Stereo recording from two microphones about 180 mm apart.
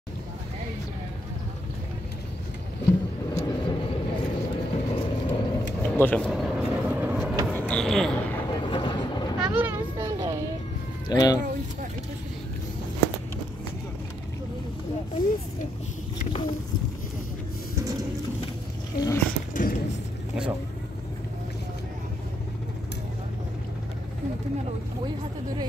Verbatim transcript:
বসেন। ওই হাতে ধরে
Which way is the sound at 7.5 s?
5° left (ahead or behind).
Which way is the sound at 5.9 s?
10° left (ahead or behind).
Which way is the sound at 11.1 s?
20° left (ahead or behind).